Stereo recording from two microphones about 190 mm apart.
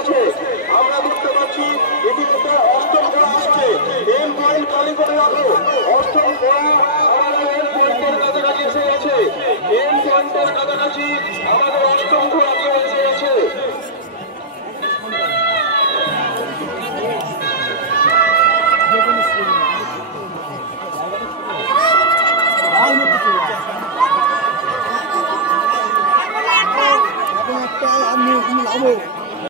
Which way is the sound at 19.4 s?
45° left (ahead or behind).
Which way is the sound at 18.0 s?
55° left (ahead or behind).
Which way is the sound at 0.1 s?
45° left (ahead or behind).